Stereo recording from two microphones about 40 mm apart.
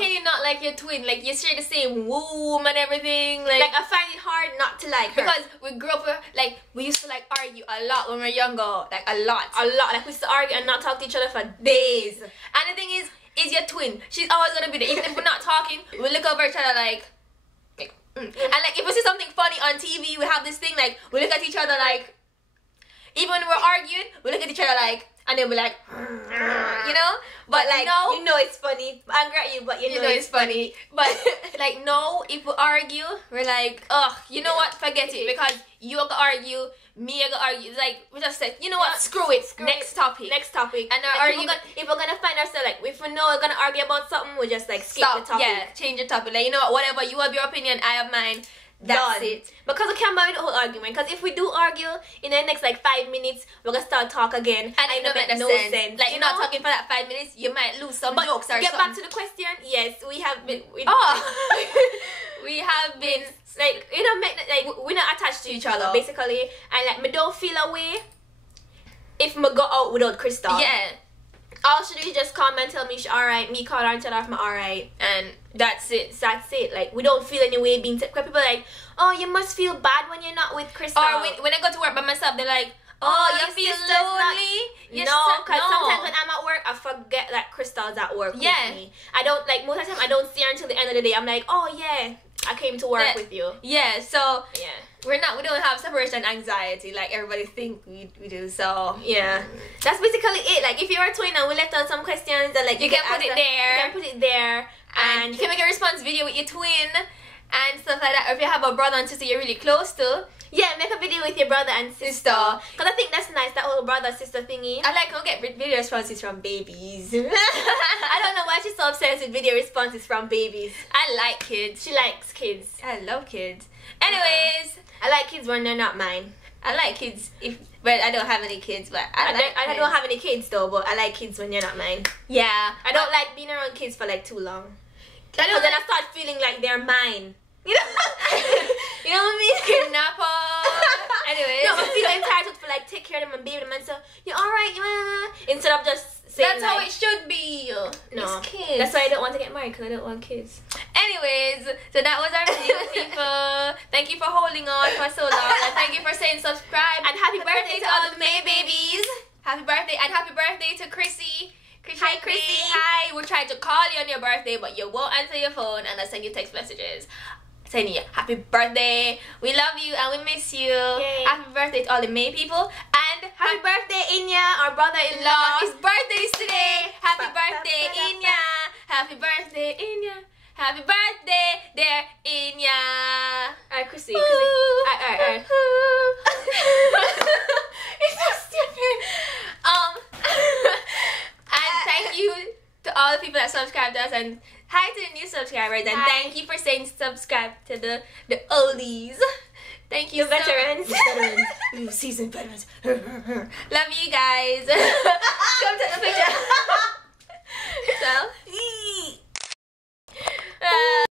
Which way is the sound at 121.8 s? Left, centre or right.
Right.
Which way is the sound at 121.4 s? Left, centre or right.
Centre.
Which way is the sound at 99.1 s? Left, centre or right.
Centre.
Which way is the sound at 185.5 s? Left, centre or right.
Centre.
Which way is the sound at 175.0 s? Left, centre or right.
Centre.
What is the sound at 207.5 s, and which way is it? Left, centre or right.
Chuckle, centre.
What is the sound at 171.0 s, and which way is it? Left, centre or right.
A woman's voice, centre.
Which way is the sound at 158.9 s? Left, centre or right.
Centre.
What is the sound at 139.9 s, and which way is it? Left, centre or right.
A woman's voice, centre.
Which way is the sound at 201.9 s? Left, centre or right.
Centre.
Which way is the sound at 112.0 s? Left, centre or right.
Centre.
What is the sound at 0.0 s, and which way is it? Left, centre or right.
A woman's voice, centre.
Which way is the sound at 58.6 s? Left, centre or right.
Centre.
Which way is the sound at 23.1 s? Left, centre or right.
Centre.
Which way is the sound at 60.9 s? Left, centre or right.
Centre.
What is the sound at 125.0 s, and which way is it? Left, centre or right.
A woman's voice, right.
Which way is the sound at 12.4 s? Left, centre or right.
Centre.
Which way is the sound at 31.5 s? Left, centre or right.
Centre.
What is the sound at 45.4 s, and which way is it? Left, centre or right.
A woman's voice, centre.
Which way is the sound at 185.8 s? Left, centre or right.
Centre.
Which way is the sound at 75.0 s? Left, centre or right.
Centre.